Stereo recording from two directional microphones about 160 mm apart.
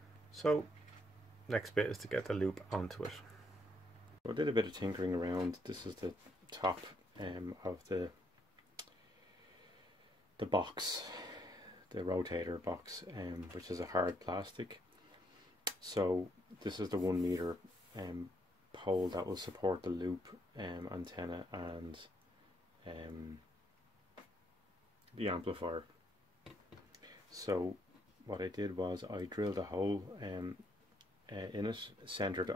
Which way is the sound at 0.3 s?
Centre (ahead or behind).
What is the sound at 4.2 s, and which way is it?
Speech, 30° right (ahead or behind).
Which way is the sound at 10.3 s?
30° right (ahead or behind).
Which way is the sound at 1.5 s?
Centre (ahead or behind).